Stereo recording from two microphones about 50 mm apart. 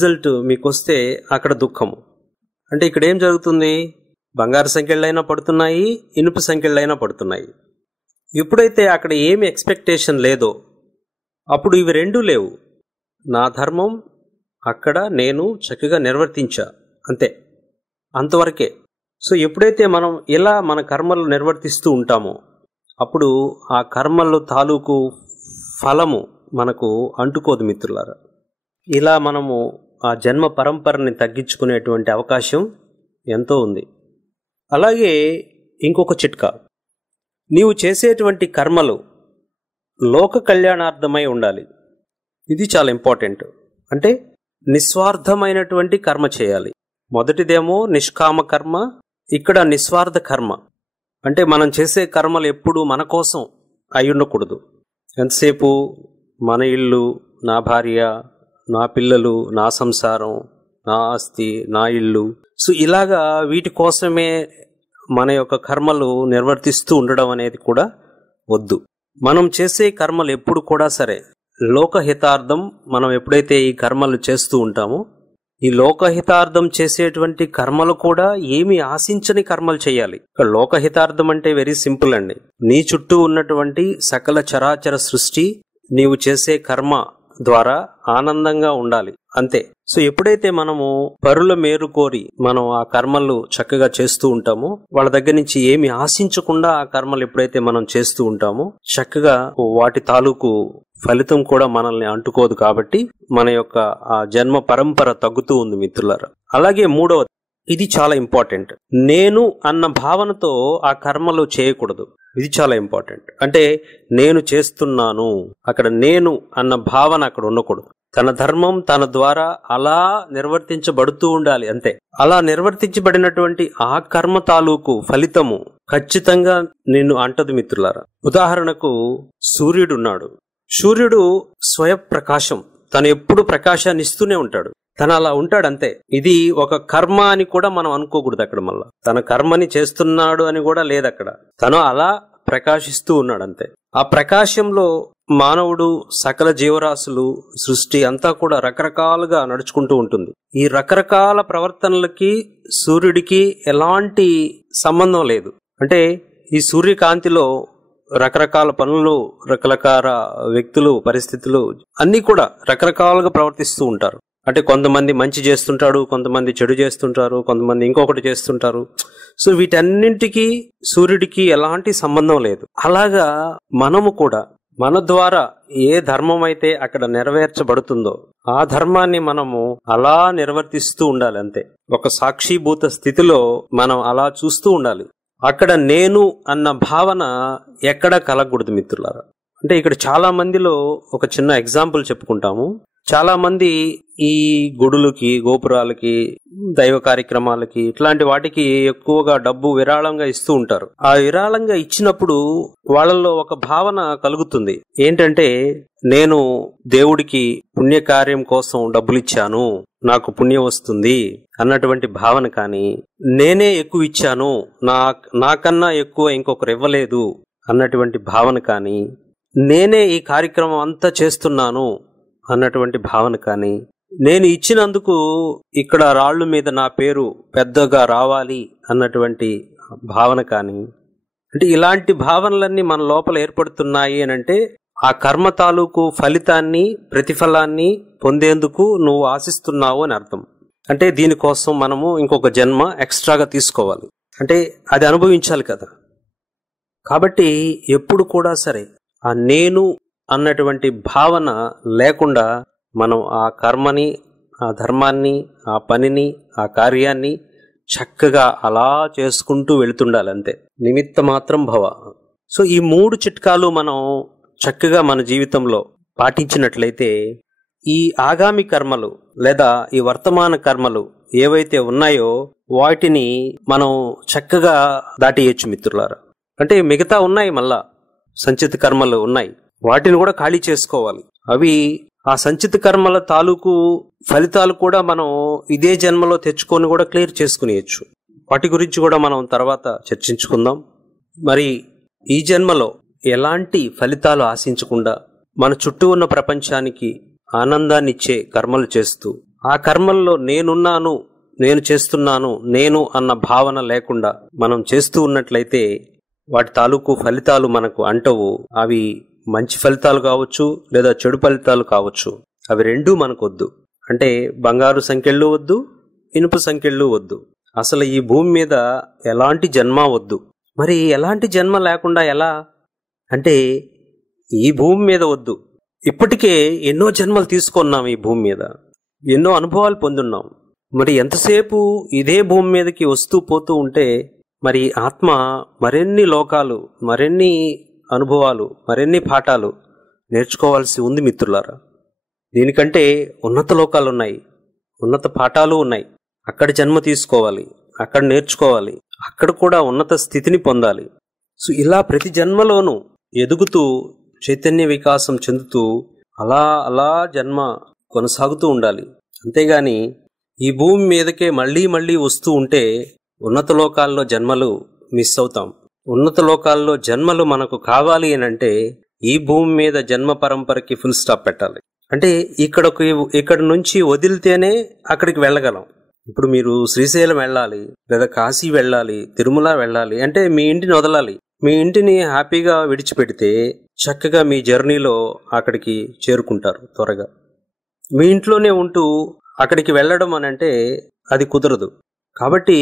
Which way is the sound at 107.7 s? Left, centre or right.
Centre.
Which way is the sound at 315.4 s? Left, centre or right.
Left.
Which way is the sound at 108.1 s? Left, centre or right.
Centre.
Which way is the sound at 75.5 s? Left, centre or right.
Left.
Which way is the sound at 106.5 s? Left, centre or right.
Centre.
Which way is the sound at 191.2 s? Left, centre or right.
Centre.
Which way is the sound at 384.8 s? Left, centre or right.
Left.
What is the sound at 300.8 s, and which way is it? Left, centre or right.
A man's voice, centre.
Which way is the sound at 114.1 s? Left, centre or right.
Centre.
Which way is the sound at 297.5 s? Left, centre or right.
Centre.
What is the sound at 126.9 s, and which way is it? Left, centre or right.
Speech, centre.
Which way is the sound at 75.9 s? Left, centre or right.
Centre.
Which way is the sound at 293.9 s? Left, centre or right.
Centre.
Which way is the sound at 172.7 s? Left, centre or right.
Left.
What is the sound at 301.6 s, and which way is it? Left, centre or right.
Speech, left.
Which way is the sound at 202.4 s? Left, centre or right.
Left.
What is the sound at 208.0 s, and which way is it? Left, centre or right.
Speech, centre.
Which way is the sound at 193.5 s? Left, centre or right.
Centre.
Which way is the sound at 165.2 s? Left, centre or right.
Centre.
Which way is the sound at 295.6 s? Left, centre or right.
Left.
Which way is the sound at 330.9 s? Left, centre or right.
Left.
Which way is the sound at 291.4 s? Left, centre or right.
Centre.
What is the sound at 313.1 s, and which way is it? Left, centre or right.
Speech, centre.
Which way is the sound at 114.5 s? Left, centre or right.
Left.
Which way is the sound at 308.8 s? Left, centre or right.
Left.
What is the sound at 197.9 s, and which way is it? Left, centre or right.
Speech, left.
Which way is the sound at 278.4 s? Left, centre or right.
Left.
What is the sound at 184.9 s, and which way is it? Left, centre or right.
Speech, centre.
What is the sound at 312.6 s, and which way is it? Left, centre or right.
Speech, centre.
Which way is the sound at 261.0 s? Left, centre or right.
Centre.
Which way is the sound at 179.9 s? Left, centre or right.
Centre.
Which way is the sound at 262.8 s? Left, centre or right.
Centre.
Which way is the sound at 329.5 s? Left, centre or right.
Left.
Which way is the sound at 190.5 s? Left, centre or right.
Left.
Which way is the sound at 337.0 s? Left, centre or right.
Centre.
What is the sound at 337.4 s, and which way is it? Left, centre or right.
A man's voice, left.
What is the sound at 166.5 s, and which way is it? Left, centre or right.
Speech, centre.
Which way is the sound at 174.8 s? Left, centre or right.
Left.